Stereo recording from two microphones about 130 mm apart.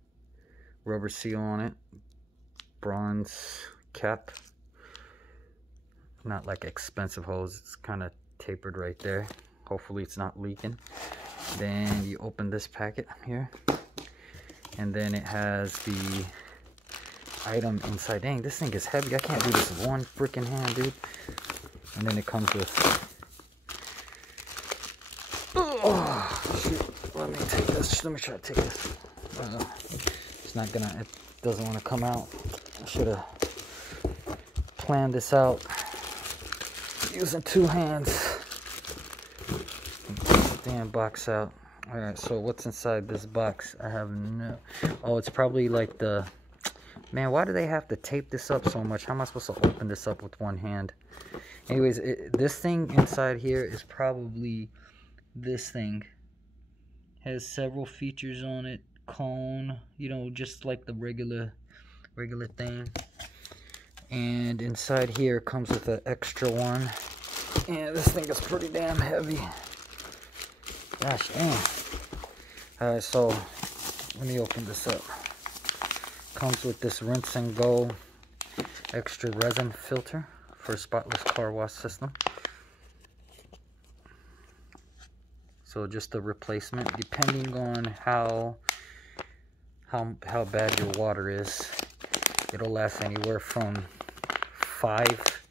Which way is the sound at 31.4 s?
15° right (ahead or behind).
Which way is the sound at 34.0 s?
40° left (ahead or behind).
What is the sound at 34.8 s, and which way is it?
Speech, 10° right (ahead or behind).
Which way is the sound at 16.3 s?
5° right (ahead or behind).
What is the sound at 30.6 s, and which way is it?
Speech, 45° left (ahead or behind).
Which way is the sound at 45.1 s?
10° left (ahead or behind).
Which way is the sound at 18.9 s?
10° left (ahead or behind).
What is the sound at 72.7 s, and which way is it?
Speech, centre (ahead or behind).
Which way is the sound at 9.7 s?
Centre (ahead or behind).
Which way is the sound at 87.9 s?
Centre (ahead or behind).